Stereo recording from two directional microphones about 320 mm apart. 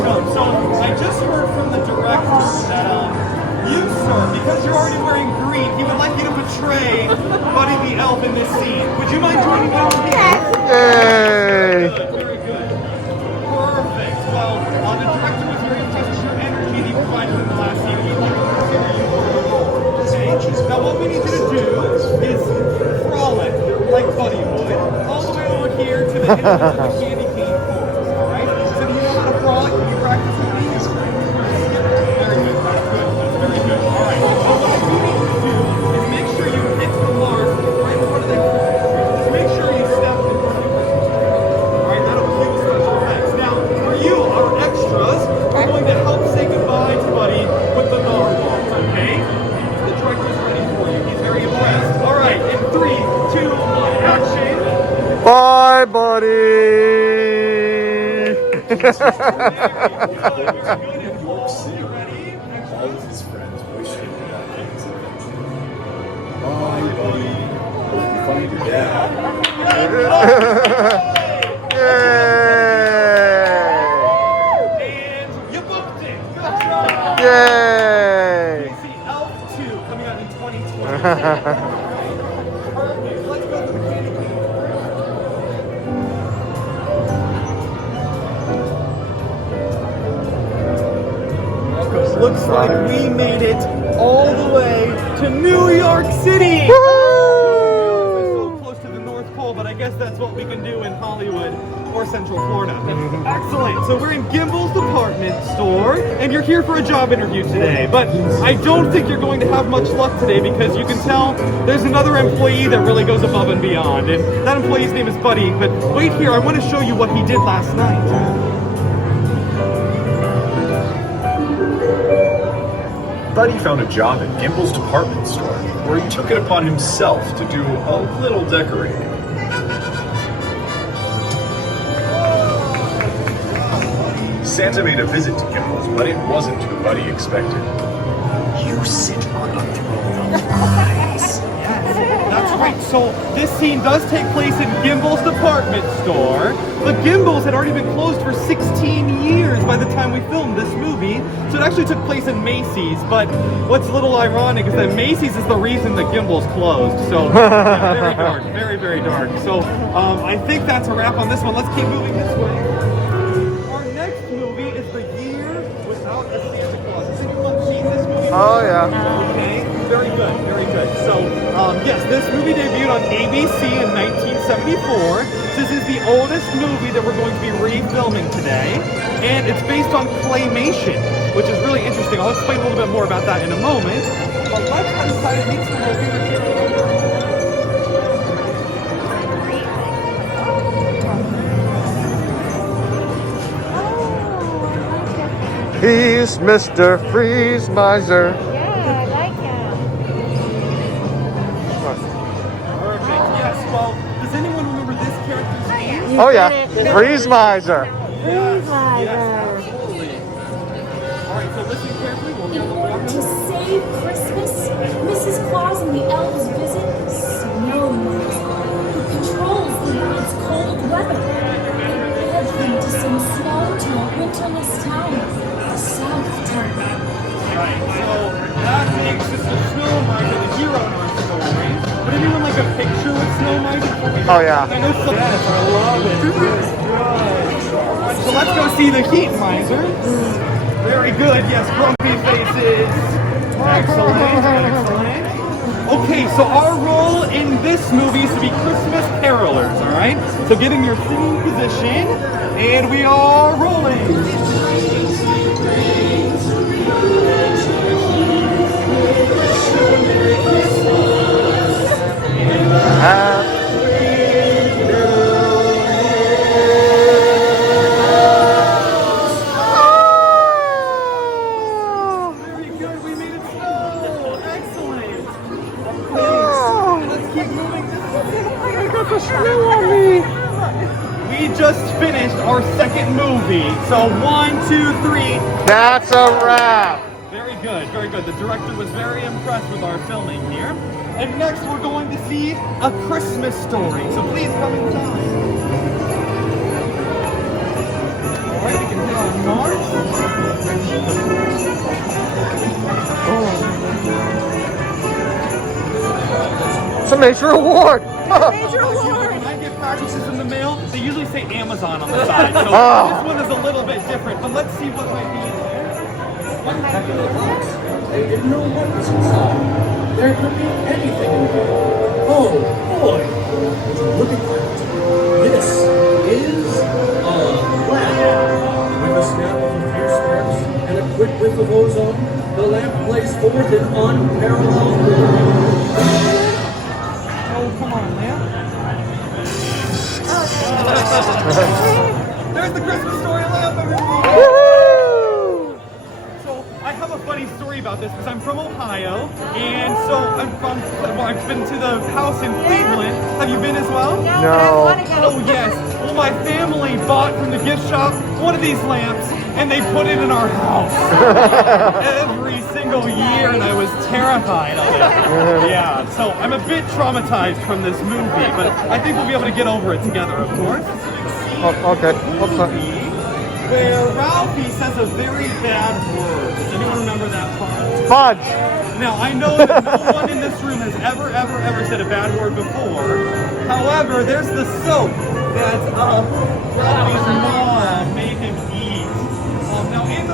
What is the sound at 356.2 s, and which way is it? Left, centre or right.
Speech, centre.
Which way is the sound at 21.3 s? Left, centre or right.
Centre.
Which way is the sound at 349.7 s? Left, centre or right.
Left.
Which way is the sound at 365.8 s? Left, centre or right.
Centre.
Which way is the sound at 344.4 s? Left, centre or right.
Centre.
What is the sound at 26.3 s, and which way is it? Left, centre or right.
Speech, centre.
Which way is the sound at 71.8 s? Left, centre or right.
Centre.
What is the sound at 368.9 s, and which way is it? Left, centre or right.
Speech, centre.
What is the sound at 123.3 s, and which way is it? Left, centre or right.
Speech, centre.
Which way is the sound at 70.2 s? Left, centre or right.
Centre.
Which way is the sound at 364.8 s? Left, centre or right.
Left.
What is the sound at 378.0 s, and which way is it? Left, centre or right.
Speech, centre.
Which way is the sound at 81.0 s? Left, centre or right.
Centre.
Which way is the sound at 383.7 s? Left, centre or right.
Centre.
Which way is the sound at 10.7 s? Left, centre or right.
Centre.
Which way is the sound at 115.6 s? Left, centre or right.
Centre.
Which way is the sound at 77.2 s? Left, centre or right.
Centre.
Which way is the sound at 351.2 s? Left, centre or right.
Centre.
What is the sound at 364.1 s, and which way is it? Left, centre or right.
Speech, centre.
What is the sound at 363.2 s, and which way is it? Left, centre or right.
Speech, left.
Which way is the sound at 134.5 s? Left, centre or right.
Centre.